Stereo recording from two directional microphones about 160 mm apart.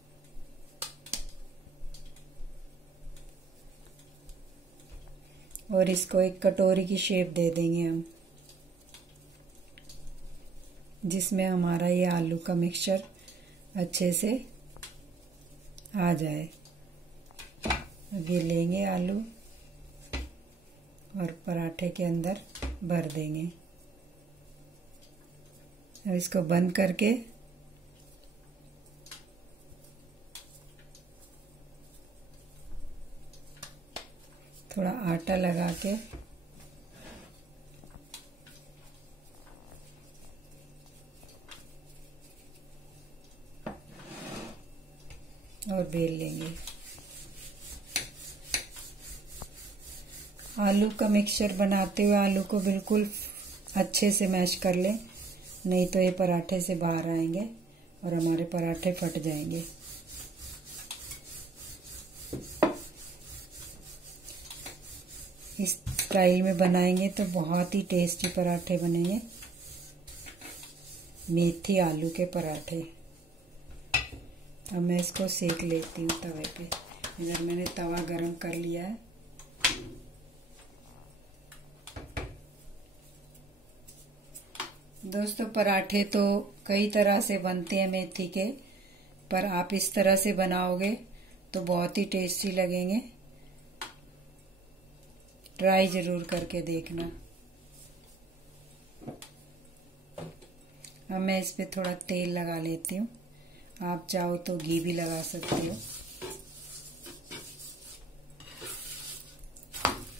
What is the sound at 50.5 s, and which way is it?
Speech, 85° right.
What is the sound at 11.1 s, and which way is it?
Speech, 90° right.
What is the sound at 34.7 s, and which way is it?
Speech, 90° right.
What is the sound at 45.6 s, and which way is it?
Speech, 85° right.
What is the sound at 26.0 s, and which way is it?
Speech, 90° right.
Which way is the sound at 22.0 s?
90° right.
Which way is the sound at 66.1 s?
85° right.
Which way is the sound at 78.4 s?
90° right.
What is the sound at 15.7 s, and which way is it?
Speech, 90° right.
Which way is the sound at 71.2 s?
80° right.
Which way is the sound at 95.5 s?
80° right.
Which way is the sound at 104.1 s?
80° right.